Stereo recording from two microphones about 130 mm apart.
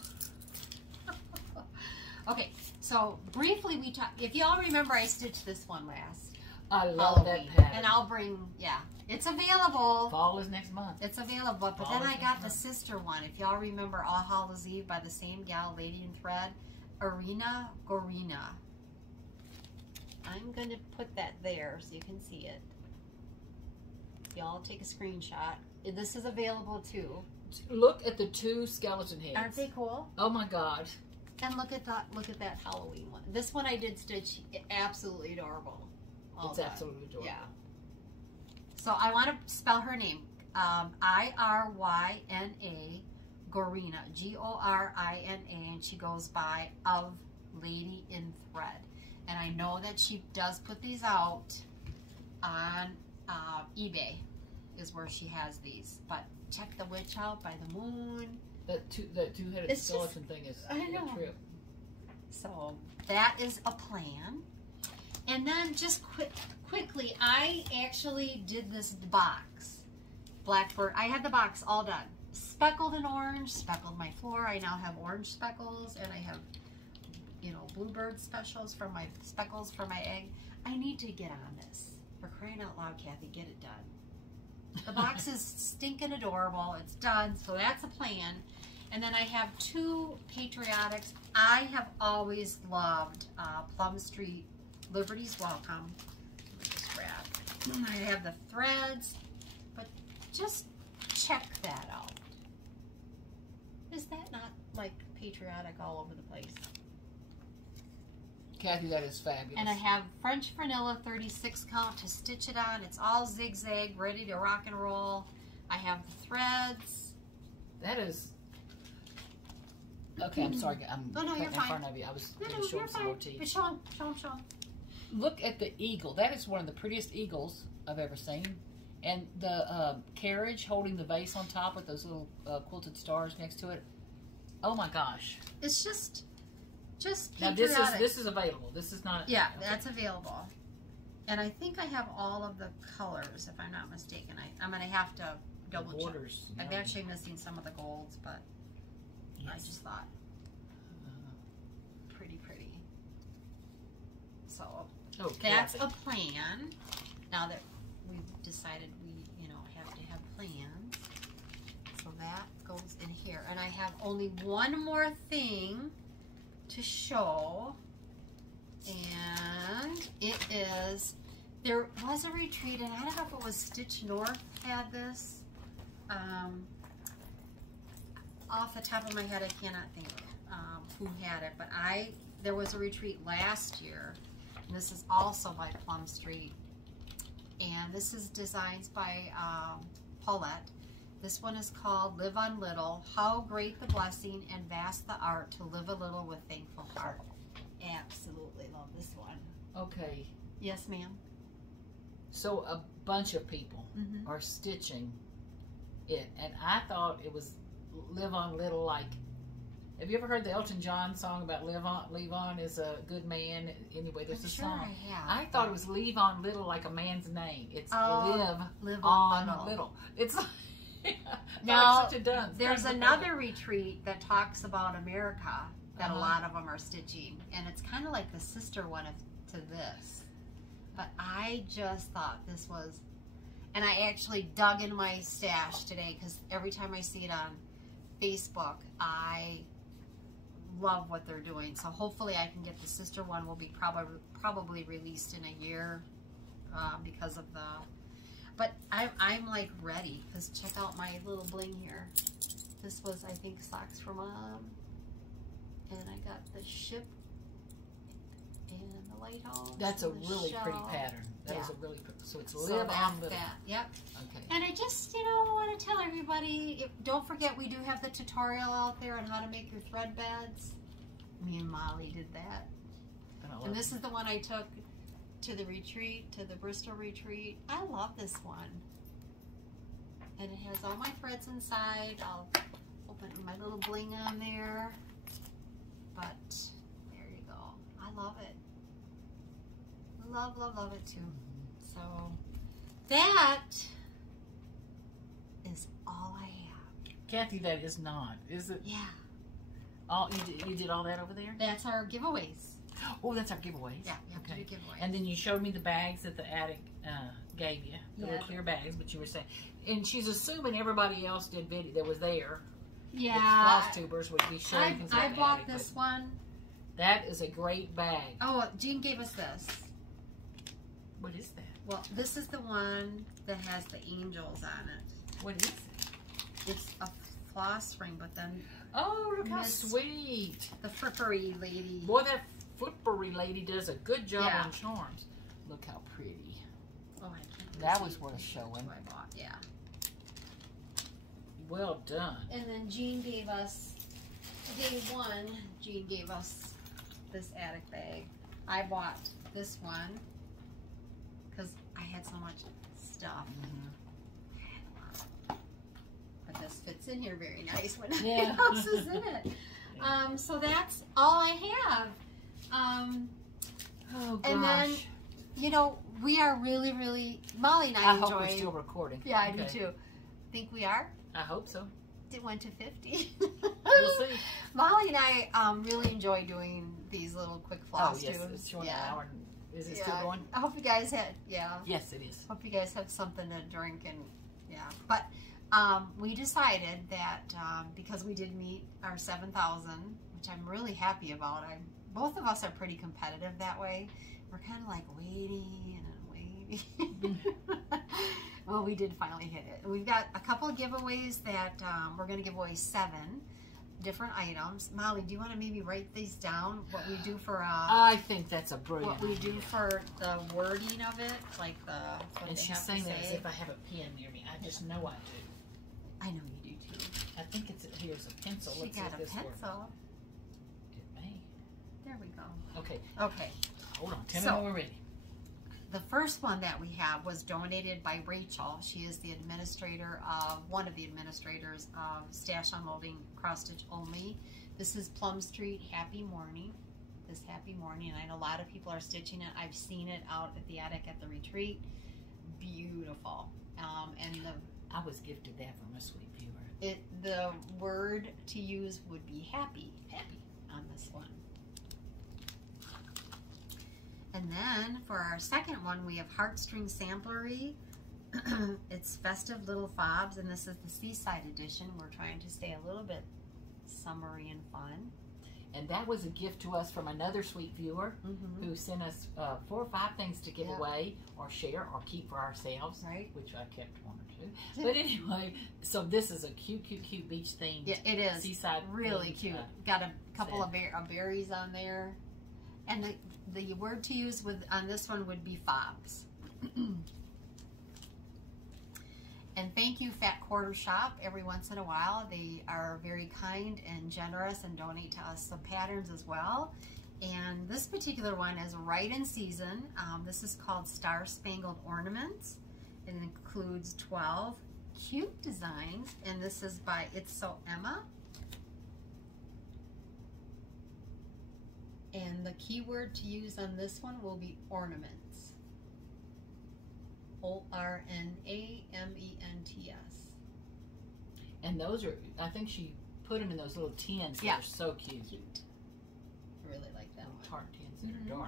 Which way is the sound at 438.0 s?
45° right (ahead or behind).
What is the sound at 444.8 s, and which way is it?
A woman's voice, 15° left (ahead or behind).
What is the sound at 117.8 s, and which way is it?
A woman's voice, 25° left (ahead or behind).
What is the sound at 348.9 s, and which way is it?
A woman's voice, 25° right (ahead or behind).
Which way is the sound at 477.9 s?
20° right (ahead or behind).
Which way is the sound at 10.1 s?
25° left (ahead or behind).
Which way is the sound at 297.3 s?
20° left (ahead or behind).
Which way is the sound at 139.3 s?
25° right (ahead or behind).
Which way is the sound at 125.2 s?
45° left (ahead or behind).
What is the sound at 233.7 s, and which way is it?
A woman's voice, 20° right (ahead or behind).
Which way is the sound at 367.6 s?
30° right (ahead or behind).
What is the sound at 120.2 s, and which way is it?
A man's voice, 45° left (ahead or behind).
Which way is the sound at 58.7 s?
35° left (ahead or behind).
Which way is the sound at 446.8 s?
35° right (ahead or behind).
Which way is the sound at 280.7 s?
25° right (ahead or behind).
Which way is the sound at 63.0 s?
25° right (ahead or behind).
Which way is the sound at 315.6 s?
30° right (ahead or behind).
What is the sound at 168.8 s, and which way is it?
Speech, 25° right (ahead or behind).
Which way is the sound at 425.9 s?
25° right (ahead or behind).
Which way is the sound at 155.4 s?
40° right (ahead or behind).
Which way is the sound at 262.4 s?
25° left (ahead or behind).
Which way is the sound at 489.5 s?
25° right (ahead or behind).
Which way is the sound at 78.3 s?
30° right (ahead or behind).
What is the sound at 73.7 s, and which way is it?
A woman's voice, 20° right (ahead or behind).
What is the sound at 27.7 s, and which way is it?
Speech, 35° left (ahead or behind).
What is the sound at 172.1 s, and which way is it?
A woman's voice, 25° right (ahead or behind).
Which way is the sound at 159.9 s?
30° right (ahead or behind).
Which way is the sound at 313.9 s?
25° left (ahead or behind).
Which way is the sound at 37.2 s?
20° left (ahead or behind).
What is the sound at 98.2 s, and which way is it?
A woman's voice, 30° right (ahead or behind).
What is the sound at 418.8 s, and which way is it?
A woman's voice, 20° right (ahead or behind).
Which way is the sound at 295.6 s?
25° right (ahead or behind).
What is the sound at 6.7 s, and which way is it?
Speech, 25° left (ahead or behind).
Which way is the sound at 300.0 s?
15° left (ahead or behind).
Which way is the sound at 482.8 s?
20° right (ahead or behind).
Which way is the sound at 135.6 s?
30° right (ahead or behind).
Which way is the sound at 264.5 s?
50° right (ahead or behind).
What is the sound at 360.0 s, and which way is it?
A woman's voice, 45° right (ahead or behind).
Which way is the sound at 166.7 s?
30° right (ahead or behind).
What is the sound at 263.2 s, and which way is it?
A woman's voice, 35° right (ahead or behind).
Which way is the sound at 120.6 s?
25° left (ahead or behind).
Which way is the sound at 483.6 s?
25° right (ahead or behind).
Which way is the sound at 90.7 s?
30° right (ahead or behind).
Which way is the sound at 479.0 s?
20° right (ahead or behind).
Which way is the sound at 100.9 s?
40° right (ahead or behind).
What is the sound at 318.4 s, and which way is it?
Speech, 25° right (ahead or behind).